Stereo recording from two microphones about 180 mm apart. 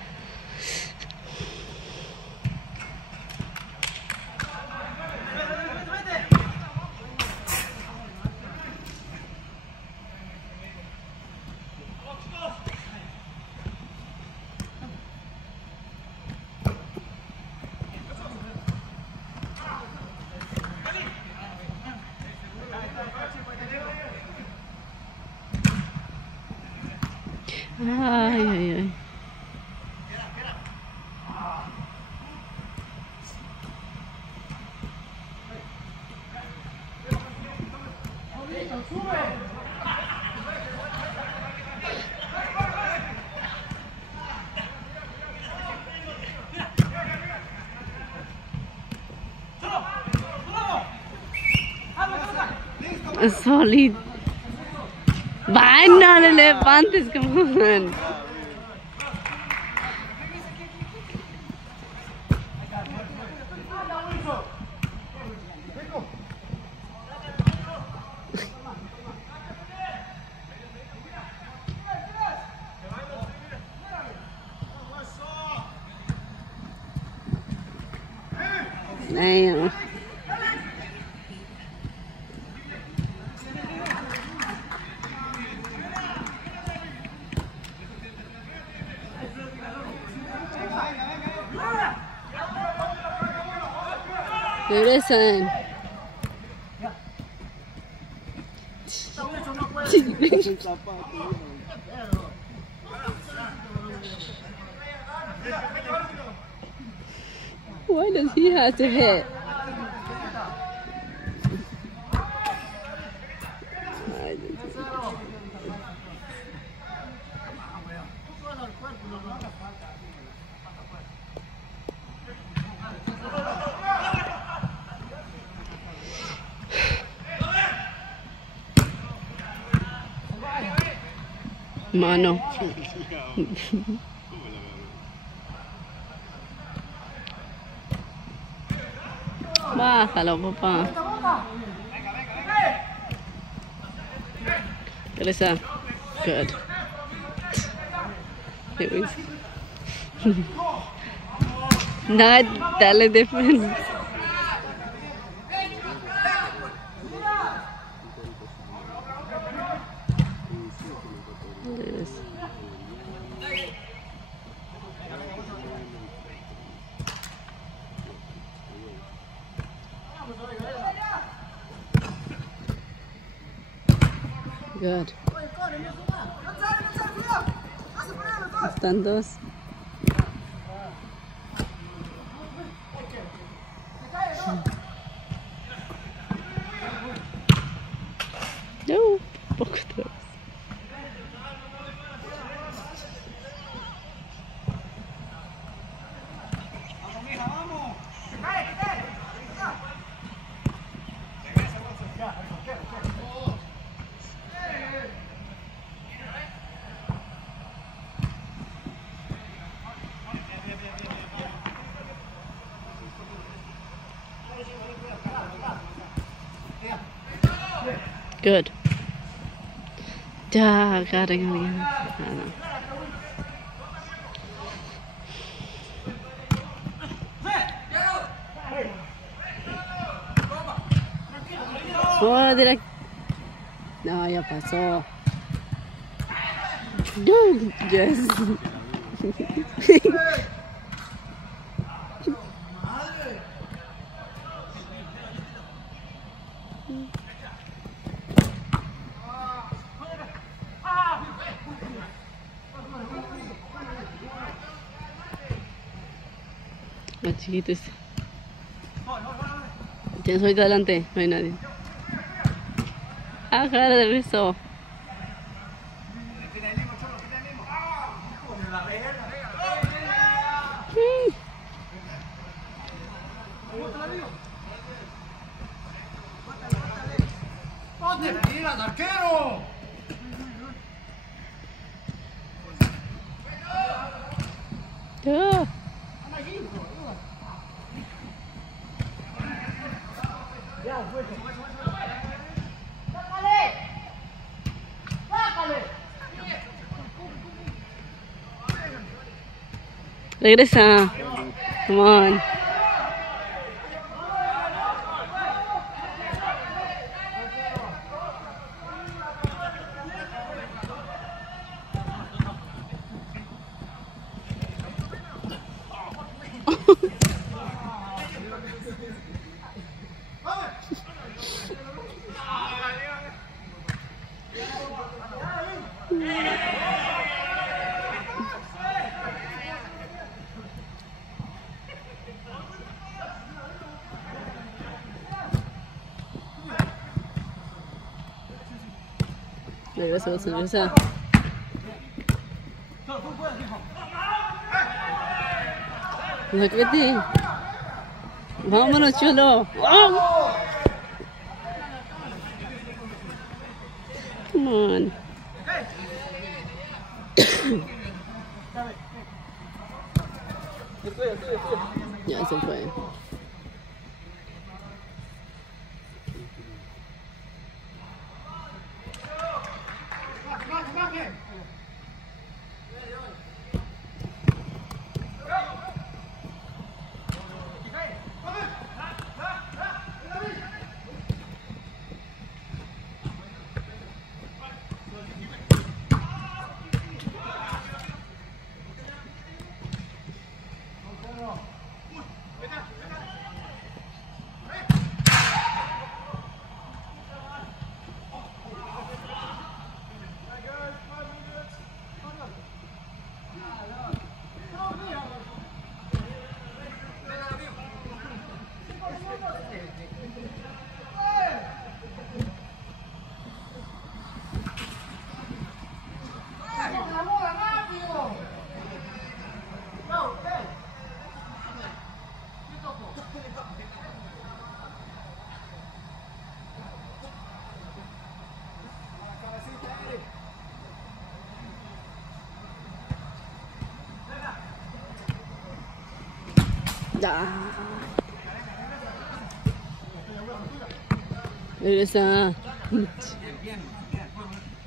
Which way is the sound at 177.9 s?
20° right (ahead or behind).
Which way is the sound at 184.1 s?
20° right (ahead or behind).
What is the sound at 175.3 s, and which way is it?
Basketball bounce, 25° left (ahead or behind).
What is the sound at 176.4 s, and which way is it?
Run, 25° right (ahead or behind).